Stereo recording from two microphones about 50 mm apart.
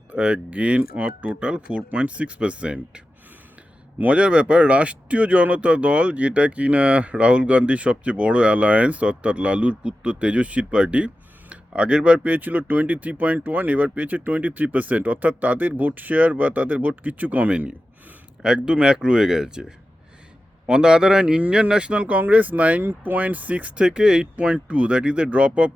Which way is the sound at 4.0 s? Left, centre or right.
Right.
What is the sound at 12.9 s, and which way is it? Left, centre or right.
Speech, right.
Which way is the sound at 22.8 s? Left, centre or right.
Right.